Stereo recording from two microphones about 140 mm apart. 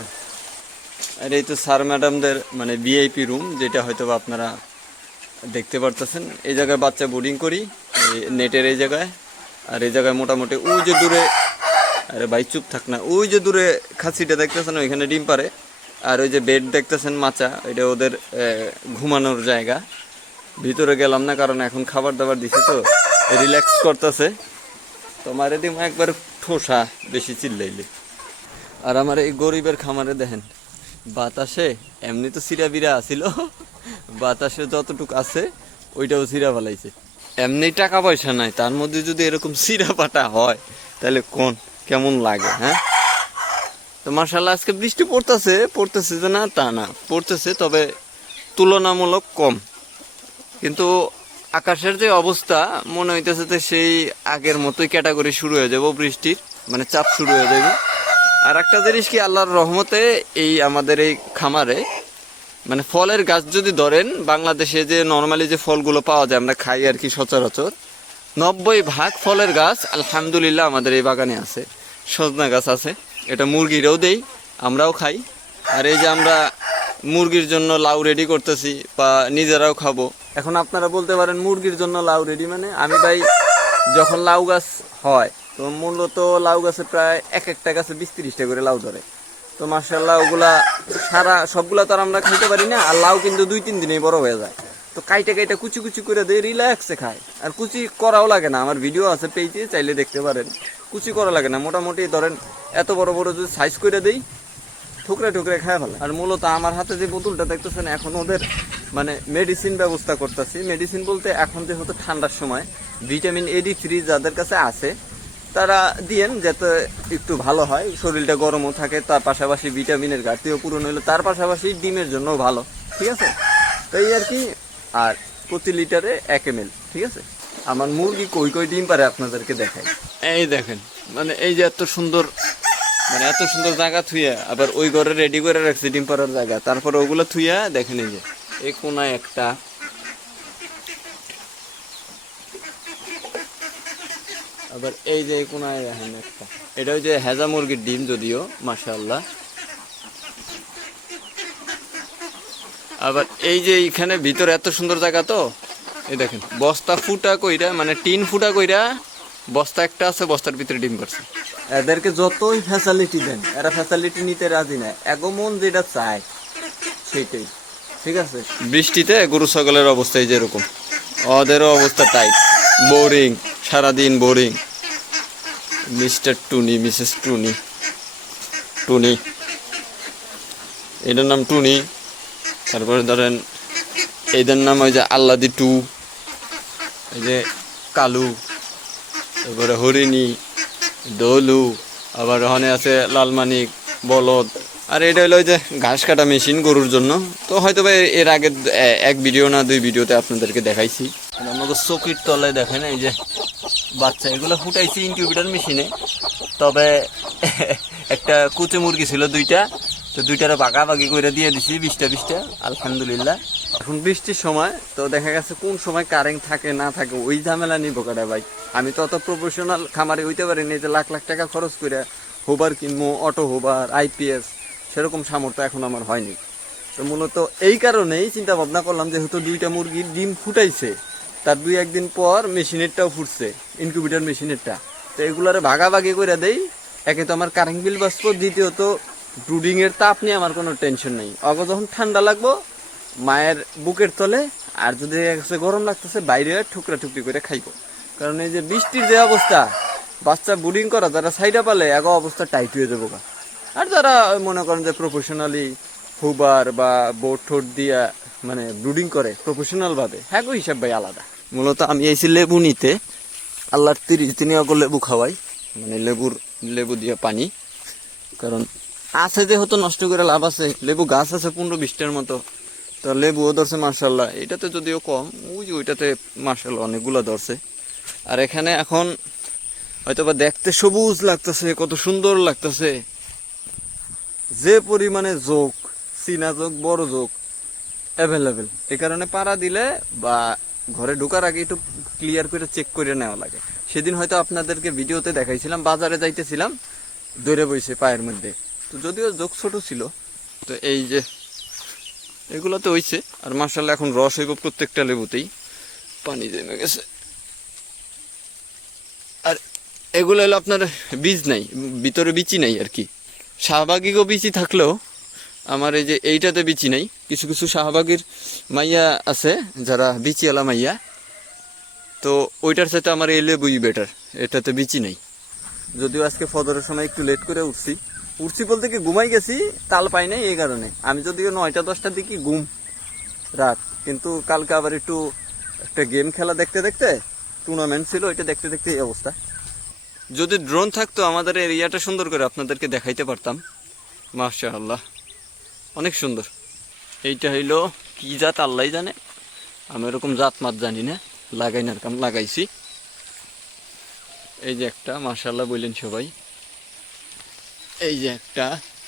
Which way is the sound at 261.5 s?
20° right (ahead or behind).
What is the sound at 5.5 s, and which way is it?
Speech, 5° right (ahead or behind).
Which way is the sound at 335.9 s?
20° right (ahead or behind).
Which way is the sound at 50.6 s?
10° right (ahead or behind).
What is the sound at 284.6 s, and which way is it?
Speech, 5° right (ahead or behind).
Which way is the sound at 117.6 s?
25° right (ahead or behind).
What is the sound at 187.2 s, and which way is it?
Speech, 5° left (ahead or behind).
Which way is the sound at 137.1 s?
5° right (ahead or behind).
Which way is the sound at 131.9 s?
20° left (ahead or behind).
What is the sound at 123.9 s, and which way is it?
Speech, 25° right (ahead or behind).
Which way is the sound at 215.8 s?
5° right (ahead or behind).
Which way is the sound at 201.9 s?
5° left (ahead or behind).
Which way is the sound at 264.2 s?
30° right (ahead or behind).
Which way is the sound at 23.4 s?
5° right (ahead or behind).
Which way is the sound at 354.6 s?
5° right (ahead or behind).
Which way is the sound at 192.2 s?
5° left (ahead or behind).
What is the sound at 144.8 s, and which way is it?
Speech, 30° left (ahead or behind).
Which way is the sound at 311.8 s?
10° left (ahead or behind).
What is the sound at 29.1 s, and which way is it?
Speech, 15° right (ahead or behind).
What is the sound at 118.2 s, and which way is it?
Speech, 10° right (ahead or behind).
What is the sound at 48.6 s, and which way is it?
Speech, 10° right (ahead or behind).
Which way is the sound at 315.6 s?
Centre (ahead or behind).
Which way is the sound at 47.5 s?
15° left (ahead or behind).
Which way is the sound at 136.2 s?
30° right (ahead or behind).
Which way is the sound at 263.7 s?
20° right (ahead or behind).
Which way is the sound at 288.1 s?
10° right (ahead or behind).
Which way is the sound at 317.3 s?
45° right (ahead or behind).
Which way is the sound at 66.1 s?
10° right (ahead or behind).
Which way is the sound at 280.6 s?
20° right (ahead or behind).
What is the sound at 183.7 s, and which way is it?
Goose, 90° right.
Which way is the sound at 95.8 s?
15° right (ahead or behind).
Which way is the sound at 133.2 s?
Centre (ahead or behind).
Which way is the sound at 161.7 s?
15° right (ahead or behind).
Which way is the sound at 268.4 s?
20° right (ahead or behind).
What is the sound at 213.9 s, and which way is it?
Speech, 10° right (ahead or behind).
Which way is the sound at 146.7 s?
15° left (ahead or behind).